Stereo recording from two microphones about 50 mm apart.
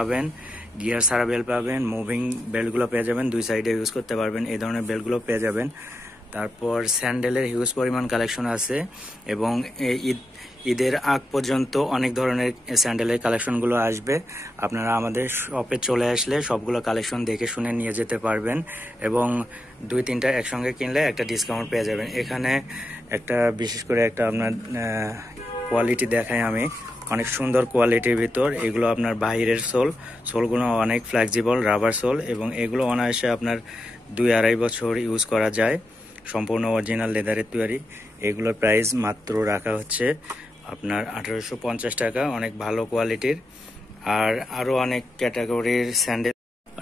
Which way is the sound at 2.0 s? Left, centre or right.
Right.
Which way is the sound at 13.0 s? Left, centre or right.
Centre.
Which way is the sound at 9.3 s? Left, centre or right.
Centre.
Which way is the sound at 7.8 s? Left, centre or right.
Centre.